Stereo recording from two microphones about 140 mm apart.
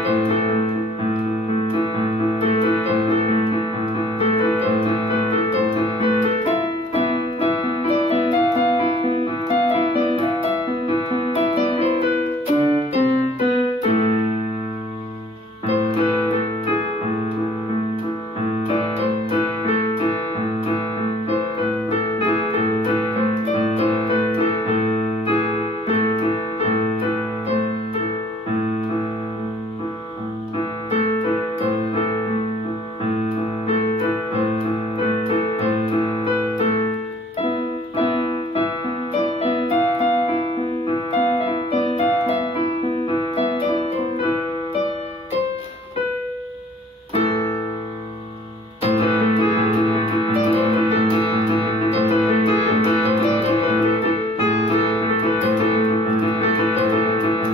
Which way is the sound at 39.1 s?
40° left (ahead or behind).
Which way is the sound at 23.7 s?
50° left (ahead or behind).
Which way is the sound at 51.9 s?
50° left (ahead or behind).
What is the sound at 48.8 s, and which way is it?
Music, 45° left (ahead or behind).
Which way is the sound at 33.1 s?
50° left (ahead or behind).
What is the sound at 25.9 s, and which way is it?
Music, 45° left (ahead or behind).